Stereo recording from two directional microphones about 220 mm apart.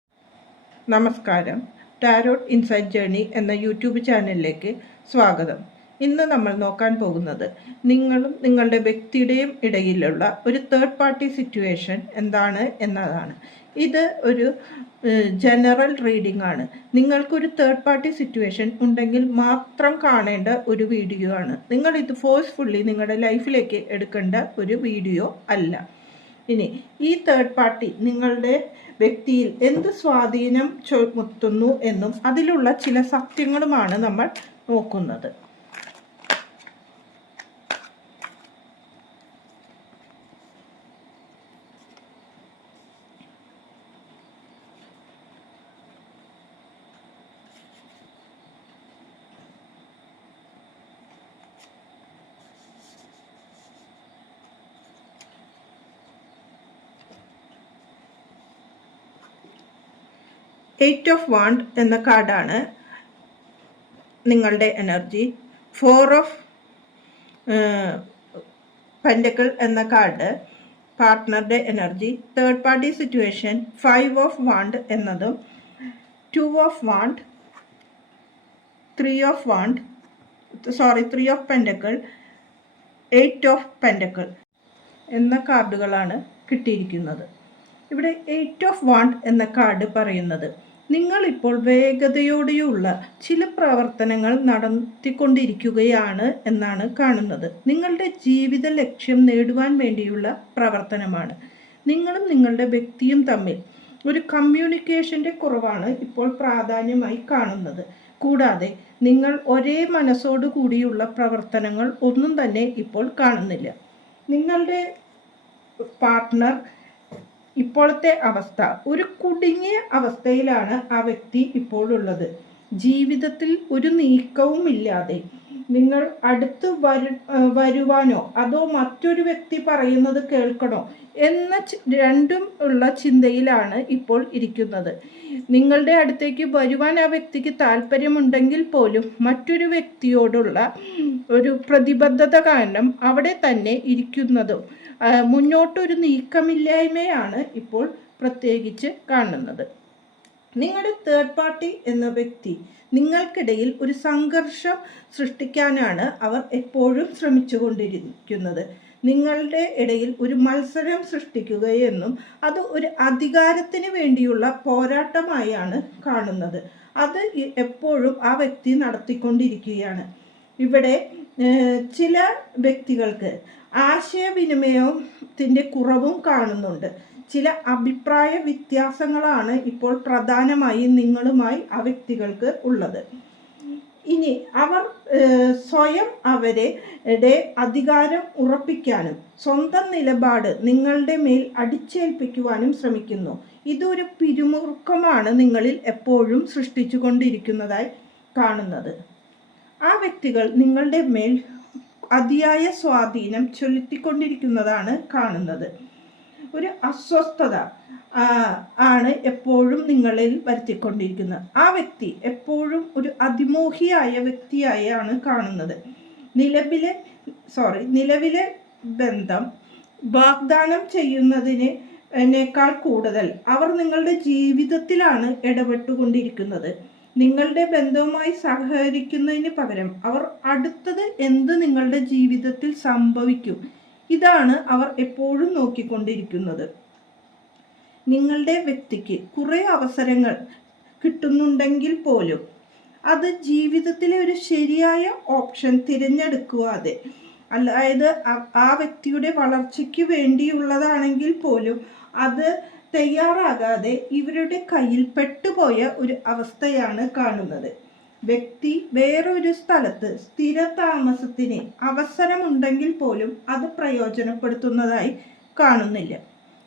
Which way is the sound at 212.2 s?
55° left (ahead or behind).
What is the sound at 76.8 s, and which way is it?
A woman's voice, 55° left (ahead or behind).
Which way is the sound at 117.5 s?
50° left (ahead or behind).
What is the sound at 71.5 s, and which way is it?
A woman's voice, 50° left (ahead or behind).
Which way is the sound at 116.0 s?
50° left (ahead or behind).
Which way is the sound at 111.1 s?
55° left (ahead or behind).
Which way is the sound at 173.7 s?
55° left (ahead or behind).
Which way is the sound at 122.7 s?
55° left (ahead or behind).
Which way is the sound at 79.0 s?
50° left (ahead or behind).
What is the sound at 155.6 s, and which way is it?
A woman's voice, 55° left (ahead or behind).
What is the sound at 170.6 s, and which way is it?
Speech, 55° left (ahead or behind).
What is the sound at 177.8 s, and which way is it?
A woman's voice, 55° left (ahead or behind).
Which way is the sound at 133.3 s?
50° left (ahead or behind).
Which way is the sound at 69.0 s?
50° left (ahead or behind).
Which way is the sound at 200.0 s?
50° left (ahead or behind).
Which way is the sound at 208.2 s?
50° left (ahead or behind).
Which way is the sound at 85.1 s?
50° left (ahead or behind).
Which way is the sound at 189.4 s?
50° left (ahead or behind).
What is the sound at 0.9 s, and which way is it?
Speech, 50° left (ahead or behind).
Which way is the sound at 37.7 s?
30° left (ahead or behind).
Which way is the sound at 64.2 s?
50° left (ahead or behind).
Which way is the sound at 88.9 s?
50° left (ahead or behind).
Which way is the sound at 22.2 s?
50° left (ahead or behind).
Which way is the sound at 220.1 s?
50° left (ahead or behind).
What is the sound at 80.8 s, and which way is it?
Speech, 60° left (ahead or behind).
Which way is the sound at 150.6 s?
55° left (ahead or behind).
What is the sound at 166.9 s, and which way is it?
A woman's voice, 55° left (ahead or behind).